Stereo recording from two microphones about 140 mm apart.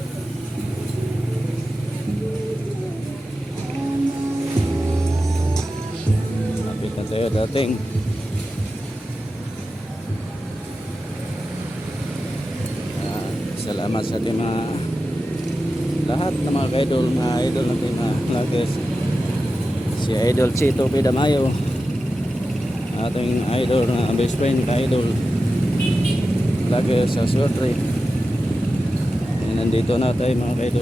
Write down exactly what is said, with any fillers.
Lapit na tayo dating. Salamat sa ating mga lahat ng mga idol, mga idol natin mga vloggers. Si Idol Chito Pidamayo, ating idol na best friend ka idol vlogger sa Swordray. Nandito na tayo mga idol.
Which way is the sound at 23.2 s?
40° left (ahead or behind).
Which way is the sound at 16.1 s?
40° left (ahead or behind).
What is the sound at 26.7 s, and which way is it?
Speech, 40° left (ahead or behind).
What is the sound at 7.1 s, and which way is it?
Speech, 40° left (ahead or behind).